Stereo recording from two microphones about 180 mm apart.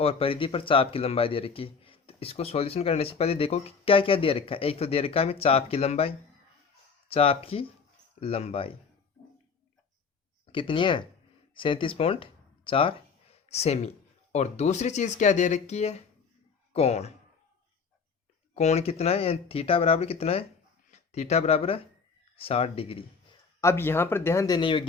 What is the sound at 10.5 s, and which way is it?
Speech, 30° left (ahead or behind).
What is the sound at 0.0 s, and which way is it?
Speech, 35° left (ahead or behind).